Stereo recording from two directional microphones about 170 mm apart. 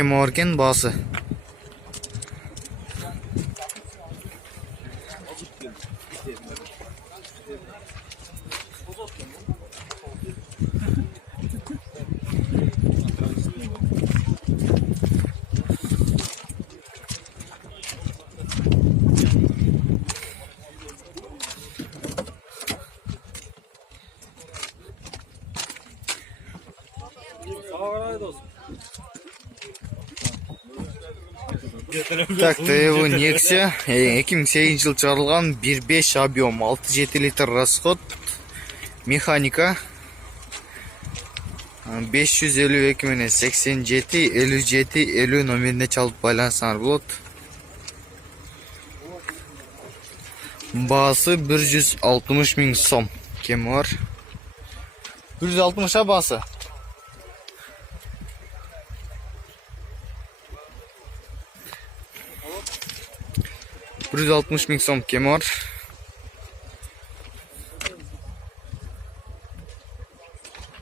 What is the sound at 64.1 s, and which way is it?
Speech, 10° left (ahead or behind).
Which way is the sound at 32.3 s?
5° left (ahead or behind).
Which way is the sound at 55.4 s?
20° left (ahead or behind).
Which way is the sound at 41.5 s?
Centre (ahead or behind).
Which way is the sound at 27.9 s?
40° right (ahead or behind).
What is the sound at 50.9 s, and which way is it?
Speech, 10° left (ahead or behind).